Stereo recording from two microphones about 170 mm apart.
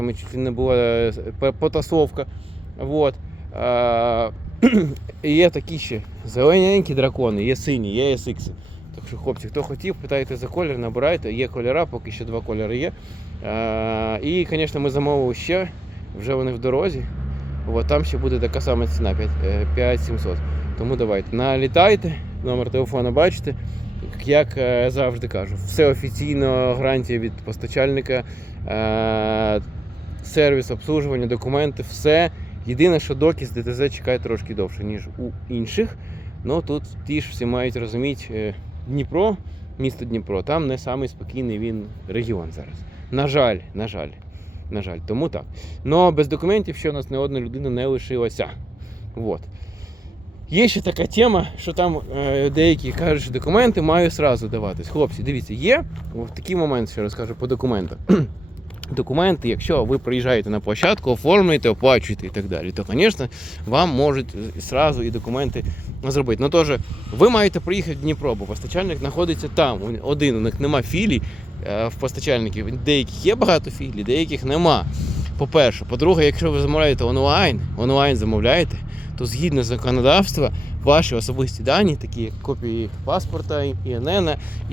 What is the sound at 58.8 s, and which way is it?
Speech, 10° left (ahead or behind).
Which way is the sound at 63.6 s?
Centre (ahead or behind).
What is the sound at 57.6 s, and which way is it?
Speech, 15° right (ahead or behind).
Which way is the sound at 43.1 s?
20° right (ahead or behind).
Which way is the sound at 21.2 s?
20° right (ahead or behind).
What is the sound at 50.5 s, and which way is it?
Speech, 25° right (ahead or behind).